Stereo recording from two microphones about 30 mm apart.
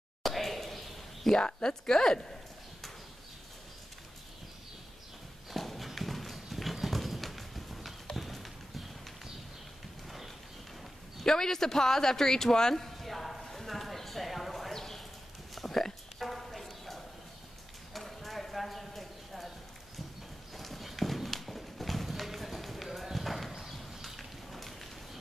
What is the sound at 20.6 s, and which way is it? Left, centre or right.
Clip-clop, centre.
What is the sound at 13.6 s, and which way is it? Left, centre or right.
Clip-clop, centre.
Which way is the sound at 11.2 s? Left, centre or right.
Centre.